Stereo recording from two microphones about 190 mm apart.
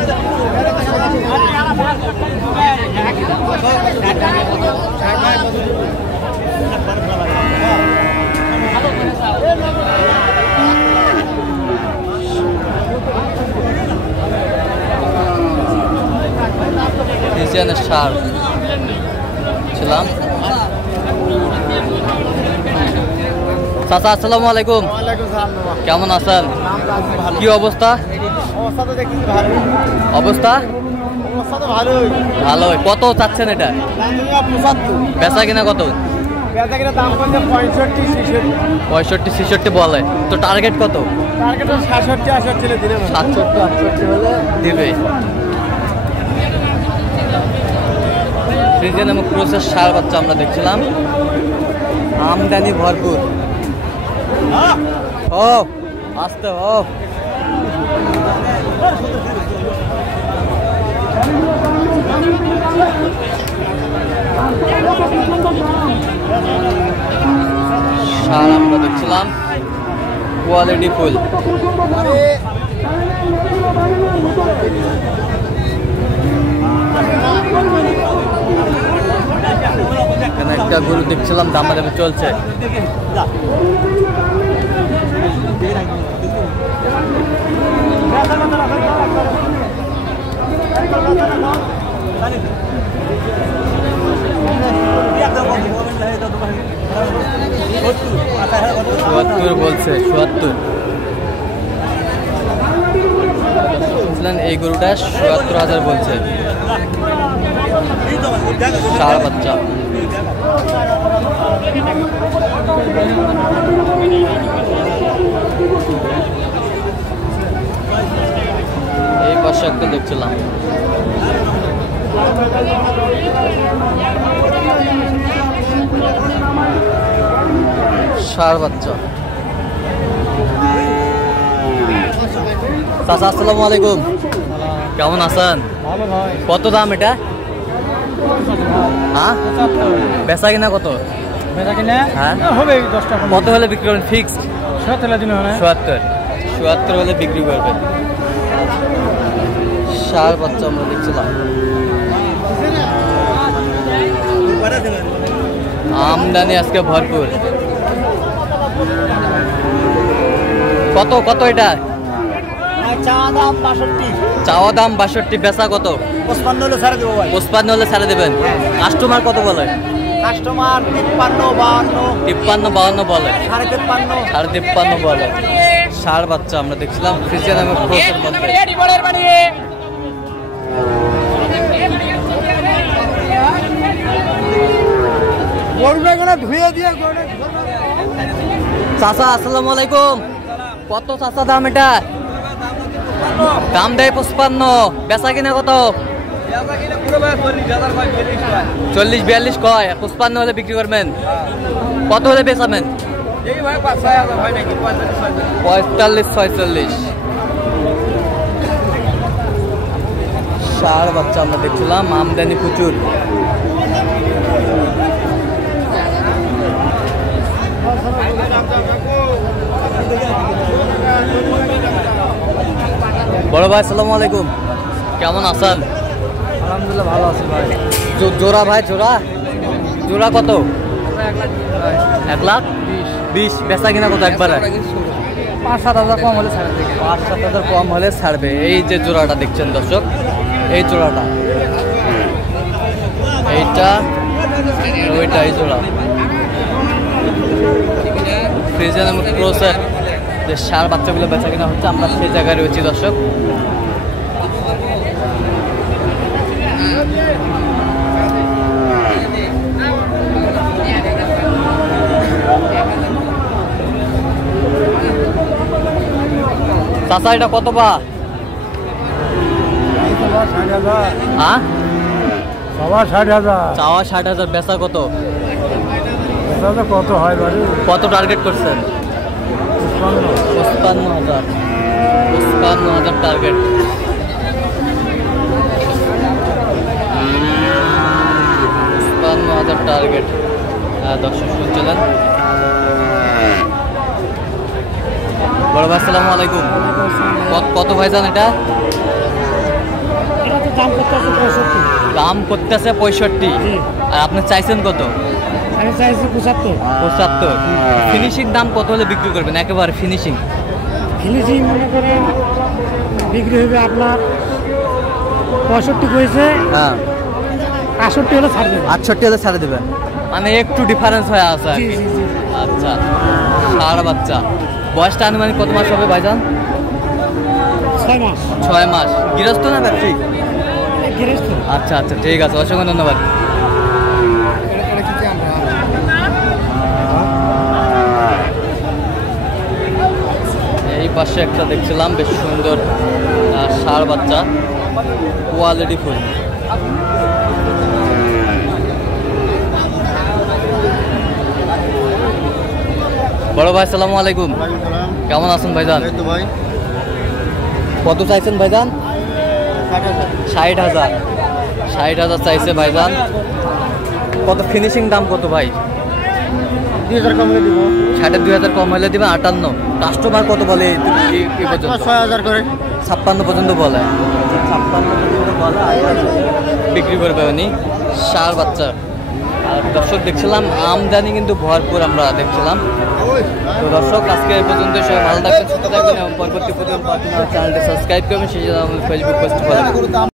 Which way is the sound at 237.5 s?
15° right (ahead or behind).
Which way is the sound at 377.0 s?
Centre (ahead or behind).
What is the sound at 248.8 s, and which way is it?
Speech, centre (ahead or behind).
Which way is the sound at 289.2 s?
5° right (ahead or behind).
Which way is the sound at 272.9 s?
5° right (ahead or behind).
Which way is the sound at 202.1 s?
5° right (ahead or behind).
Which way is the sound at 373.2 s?
10° right (ahead or behind).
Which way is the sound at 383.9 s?
10° right (ahead or behind).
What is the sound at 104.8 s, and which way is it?
Speech, centre (ahead or behind).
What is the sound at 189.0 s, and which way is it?
Speech, 15° right (ahead or behind).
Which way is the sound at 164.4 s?
Centre (ahead or behind).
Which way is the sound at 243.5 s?
Centre (ahead or behind).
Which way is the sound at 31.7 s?
10° right (ahead or behind).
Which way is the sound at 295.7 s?
10° right (ahead or behind).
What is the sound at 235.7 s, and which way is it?
Speech, 10° right (ahead or behind).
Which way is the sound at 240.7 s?
Centre (ahead or behind).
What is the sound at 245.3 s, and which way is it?
Speech, centre (ahead or behind).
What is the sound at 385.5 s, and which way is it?
Speech, 25° right (ahead or behind).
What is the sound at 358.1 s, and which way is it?
Speech, 30° right (ahead or behind).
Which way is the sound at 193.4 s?
5° right (ahead or behind).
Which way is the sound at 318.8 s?
15° right (ahead or behind).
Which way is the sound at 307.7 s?
30° right (ahead or behind).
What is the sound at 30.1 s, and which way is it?
Speech, 10° right (ahead or behind).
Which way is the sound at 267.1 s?
5° right (ahead or behind).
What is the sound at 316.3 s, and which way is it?
Speech, 10° right (ahead or behind).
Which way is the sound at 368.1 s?
5° right (ahead or behind).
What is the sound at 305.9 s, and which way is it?
Speech, 50° right (ahead or behind).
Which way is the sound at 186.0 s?
30° right (ahead or behind).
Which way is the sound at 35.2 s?
5° right (ahead or behind).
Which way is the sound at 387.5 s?
10° right (ahead or behind).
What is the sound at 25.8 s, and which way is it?
Speech, 5° right (ahead or behind).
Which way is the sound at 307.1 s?
5° right (ahead or behind).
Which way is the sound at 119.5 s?
Centre (ahead or behind).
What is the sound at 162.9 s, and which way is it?
Speech, 30° right (ahead or behind).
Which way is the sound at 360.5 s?
5° right (ahead or behind).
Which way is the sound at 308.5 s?
5° right (ahead or behind).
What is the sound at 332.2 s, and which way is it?
Speech, 5° left (ahead or behind).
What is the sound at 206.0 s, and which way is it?
Speech, 5° right (ahead or behind).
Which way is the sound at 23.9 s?
5° right (ahead or behind).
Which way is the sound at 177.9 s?
30° left (ahead or behind).